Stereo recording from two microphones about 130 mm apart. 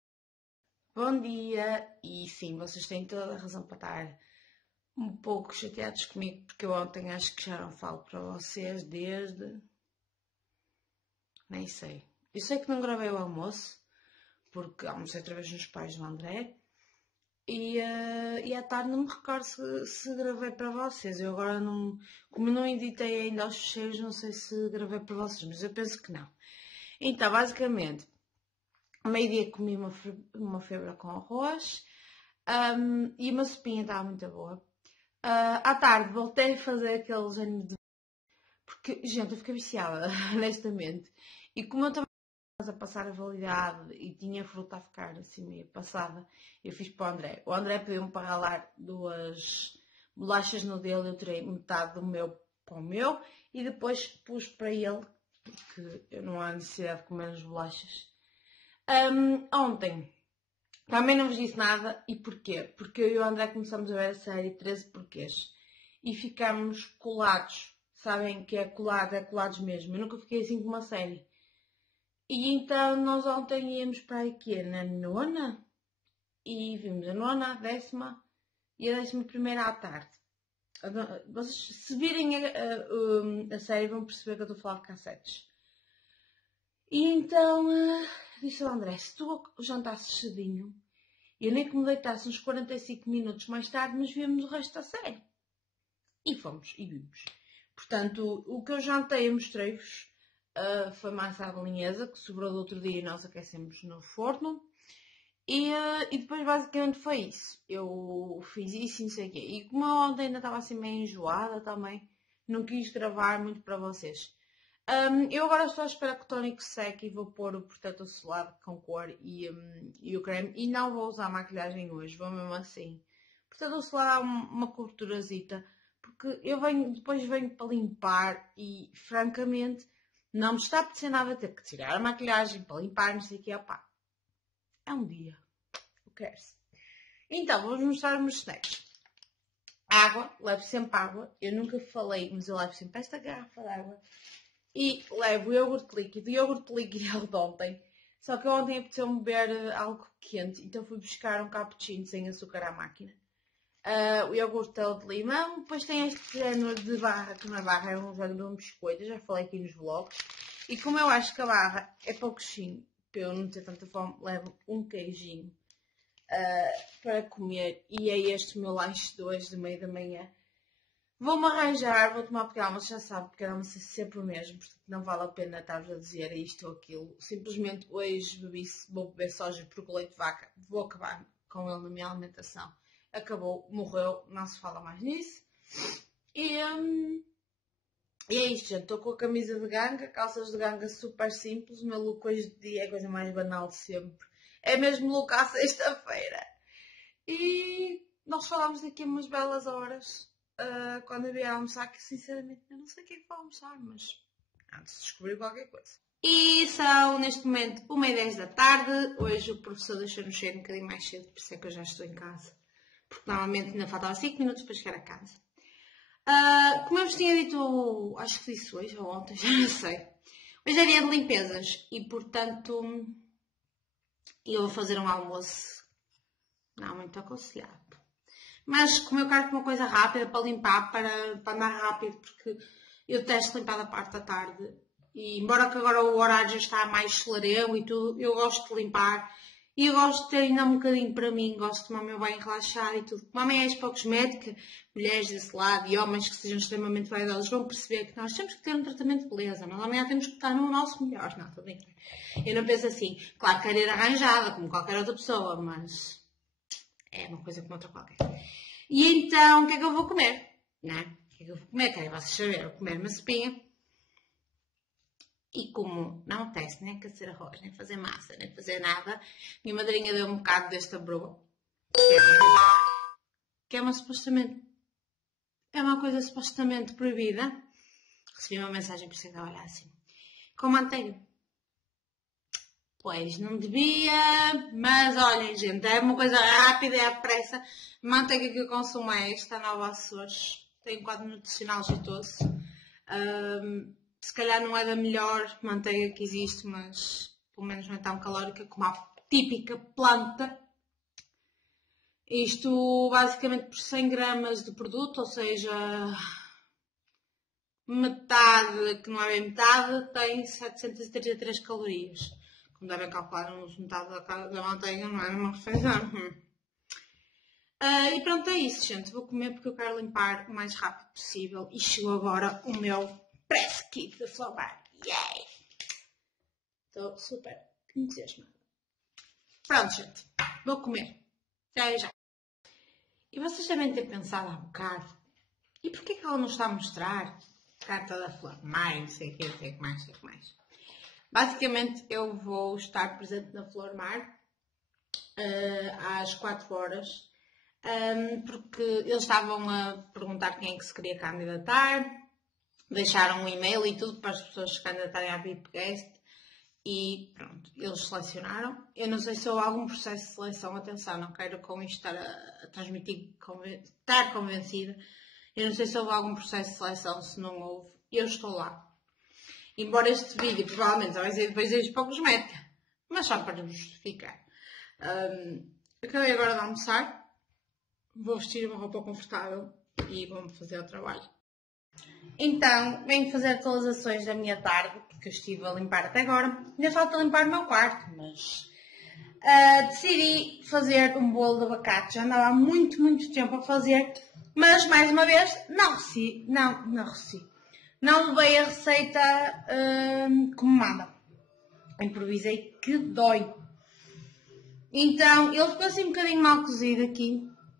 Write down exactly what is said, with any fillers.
Bom dia, e sim, vocês têm toda a razão para estar um pouco chateados comigo, porque eu ontem acho que já não falo para vocês desde... nem sei. Eu sei que não gravei o almoço, porque almocei outra vez nos pais do André, e, uh, e à tarde não me recordo se, se gravei para vocês. Eu agora não... como não editei ainda os fecheiros, não sei se gravei para vocês, mas eu penso que não. Então, basicamente... meio-dia comi uma, uma febra com arroz um, e uma sopinha estava muito boa. Uh, à tarde voltei a fazer aquele género de... porque, gente, eu fiquei viciada, honestamente. E como eu também estava a passar a validade e tinha a fruta a ficar assim meio passada, eu fiz para o André. O André pediu-me para ralar duas bolachas no dele, eu tirei metade do meu para o meu e depois pus para ele, porque eu não há necessidade de comer as bolachas. Um, ontem também não vos disse nada. E porquê? Porque eu e o André começamos a ver a série treze porquês e ficámos colados. Sabem que é colado, é colados mesmo. Eu nunca fiquei assim com uma série. E então nós ontem íamos para a IKEA na nona e vimos a nona, a décima e a décima primeira à tarde. Vocês, se virem a, a, a série, vão perceber que eu estou a falar de cassetes. E então uh, disse ao André, se tu jantasses cedinho, eu nem que me deitasse uns quarenta e cinco minutos mais tarde, mas víamos o resto da série. E fomos, e vimos. Portanto, o que eu jantei, eu mostrei-vos, uh, foi massa à bolonhesa, que sobrou do outro dia e nós aquecemos no forno. E, uh, e depois basicamente foi isso. Eu fiz isso e não sei o quê. E como eu ontem ainda estava assim meio enjoada também, não quis gravar muito para vocês. Um, eu agora estou à espera que o tónico seque e vou pôr o protetor solar com cor e, um, e o creme. E não vou usar maquilhagem hoje, vou mesmo assim. O protetor solar há uma coberturazita, porque eu venho, depois venho para limpar e francamente não me está a apetecer nada ter que tirar a maquilhagem para limpar, não sei o que. Opá, é um dia, o que queres. Então, vou-vos mostrar os meus snacks. Água, levo sempre água. Eu nunca falei, mas eu levo sempre esta garrafa de água. E levo iogurte líquido. O iogurte líquido é o de ontem. Só que ontem apeteceu-me beber algo quente. Então fui buscar um cappuccino sem açúcar à máquina. Uh, o iogurte é o de limão. Depois tem este género de barra, que não é barra, é um género de um biscoito. Eu já falei aqui nos vlogs. E como eu acho que a barra é pouquinho, para eu não ter tanta fome, levo um queijinho uh, para comer. E é este o meu lanche de hoje, de meio da manhã. Vou-me arranjar, vou tomar pequeno almoço, já sabe, pequeno almoço é sempre o mesmo, portanto não vale a pena estar-vos a dizer isto ou aquilo. Simplesmente hoje bebi, vou beber soja porque o leite de vaca, vou acabar com ele na minha alimentação. Acabou, morreu, não se fala mais nisso. E, hum, e é isto, gente. Estou com a camisa de ganga, calças de ganga super simples. O meu look hoje de dia é a coisa mais banal de sempre. É mesmo look à sexta-feira. E nós falámos daqui umas belas horas. Uh, quando eu vier almoçar, que sinceramente eu não sei o que é que vou almoçar, mas antes de descobrir qualquer coisa. E são neste momento uma e dez da tarde. Hoje o professor deixou-nos cheiro um bocadinho mais cedo, por isso é que eu já estou em casa. Porque normalmente ainda faltava cinco minutos para chegar a casa. Uh, como eu vos tinha dito, acho que disse hoje ou ontem, já não sei. Hoje é dia de limpezas e portanto E eu vou fazer um almoço não muito aconselhado. Mas como eu quero uma coisa rápida para limpar, para, para andar rápido, porque eu detesto limpar da parte da tarde. E embora que agora o horário já está mais solarengo e tudo, eu gosto de limpar. E eu gosto de ter ainda um bocadinho para mim, gosto de tomar o meu banho, relaxar e tudo. Como amanhã é Expo Cosmética, mulheres desse lado e homens que sejam extremamente vaidosos vão perceber que nós temos que ter um tratamento de beleza, mas amanhã temos que estar no nosso melhor. Não, estou bem. Eu não penso assim, claro, quero ir arranjada, como qualquer outra pessoa, mas é uma coisa como outra qualquer. E então, o que é que eu vou comer? Não é? O que é que eu vou comer? Querem vocês saber? Eu vou comer uma sopinha. E como não apetece nem fazer arroz, nem fazer massa, nem fazer nada, minha madrinha deu um bocado desta broa, que é uma, que é uma supostamente, é uma coisa supostamente proibida. Recebi uma mensagem por isso que olhar assim, com manteiga. Pois, não devia, mas olhem gente, é uma coisa rápida, é à pressa. A manteiga que eu consumo é esta, Nova Açores, tem um quadro nutricional jeitoso. Um, Se calhar não é da melhor manteiga que existe, mas pelo menos não é tão calórica como a típica planta. Isto basicamente por cem gramas de produto, ou seja, metade, que não é bem metade, tem setecentas e trinta e três calorias. Como devem calcular, metade da, da manteiga não é uma refeição. Uh, e pronto, é isso, gente. Vou comer porque eu quero limpar o mais rápido possível. E chegou agora o meu press kit da Flowbar. Yay! Estou super entusiasmada. Pronto, gente. Vou comer. Até já. E vocês devem ter pensado há bocado. E porquê que ela não está a mostrar a carta da Flormar? Não sei o que, não sei o que mais, não sei o que mais. Basicamente, eu vou estar presente na Flormar uh, às quatro horas. Um, porque eles estavam a perguntar quem é que se queria candidatar. Deixaram um e-mail e tudo para as pessoas se candidatarem à V I P Guest e pronto, eles selecionaram. Eu não sei se houve algum processo de seleção, atenção, não quero com isto estar a, a transmitir, conven estar convencida. Eu não sei se houve algum processo de seleção, se não houve, eu estou lá. Embora este vídeo provavelmente vai ser depois de Expo Cosmética, mas só para justificar. Um, acabei agora de almoçar, vou vestir uma roupa confortável e vou-me fazer o trabalho. Então, venho fazer atualizações da minha tarde, porque eu estive a limpar até agora. Ainda falta limpar o meu quarto, mas uh, decidi fazer um bolo de abacate. Já andava há muito, muito tempo a fazer, mas mais uma vez, não recebi, não, não recebi. Não levei a receita uh, como manda. Improvisei que dói. Então, ele ficou assim um bocadinho mal cozido aqui.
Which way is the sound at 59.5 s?
10° right (ahead or behind).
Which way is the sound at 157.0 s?
20° right (ahead or behind).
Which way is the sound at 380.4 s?
10° right (ahead or behind).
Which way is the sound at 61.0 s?
15° right (ahead or behind).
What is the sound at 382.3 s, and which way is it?
A woman's voice, 10° right (ahead or behind).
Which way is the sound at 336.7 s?
5° right (ahead or behind).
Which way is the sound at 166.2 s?
Centre (ahead or behind).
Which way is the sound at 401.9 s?
10° right (ahead or behind).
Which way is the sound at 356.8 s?
Centre (ahead or behind).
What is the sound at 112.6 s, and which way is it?
Speech, 10° left (ahead or behind).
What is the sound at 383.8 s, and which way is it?
Speech, 10° right (ahead or behind).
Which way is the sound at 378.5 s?
5° right (ahead or behind).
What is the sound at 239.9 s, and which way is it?
Speech, 20° right (ahead or behind).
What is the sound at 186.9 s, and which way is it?
Speech, centre (ahead or behind).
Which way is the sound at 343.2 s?
20° right (ahead or behind).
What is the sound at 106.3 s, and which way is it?
Speech, 15° right (ahead or behind).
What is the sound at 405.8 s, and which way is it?
Speech, 20° right (ahead or behind).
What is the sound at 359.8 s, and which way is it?
A woman's voice, 20° right (ahead or behind).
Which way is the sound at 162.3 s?
Centre (ahead or behind).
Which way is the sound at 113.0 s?
Centre (ahead or behind).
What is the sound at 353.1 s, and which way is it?
Speech, centre (ahead or behind).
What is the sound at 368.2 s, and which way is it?
Speech, 25° right (ahead or behind).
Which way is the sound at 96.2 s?
10° right (ahead or behind).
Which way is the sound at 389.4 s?
20° right (ahead or behind).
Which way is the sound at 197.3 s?
15° right (ahead or behind).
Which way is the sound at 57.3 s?
15° right (ahead or behind).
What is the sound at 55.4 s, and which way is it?
Speech, 10° right (ahead or behind).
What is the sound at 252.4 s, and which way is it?
A woman's voice, 20° right (ahead or behind).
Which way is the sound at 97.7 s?
25° right (ahead or behind).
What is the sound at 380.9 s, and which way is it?
Speech, centre (ahead or behind).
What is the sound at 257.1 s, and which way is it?
A woman's voice, 15° right (ahead or behind).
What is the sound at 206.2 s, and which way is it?
Speech, 15° right (ahead or behind).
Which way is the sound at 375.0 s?
25° right (ahead or behind).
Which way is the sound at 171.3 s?
5° right (ahead or behind).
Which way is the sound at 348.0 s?
15° right (ahead or behind).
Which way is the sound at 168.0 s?
5° right (ahead or behind).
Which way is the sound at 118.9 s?
Centre (ahead or behind).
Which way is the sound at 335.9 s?
20° right (ahead or behind).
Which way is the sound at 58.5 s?
15° right (ahead or behind).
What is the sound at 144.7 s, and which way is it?
A woman's voice, 10° left (ahead or behind).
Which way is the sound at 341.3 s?
5° right (ahead or behind).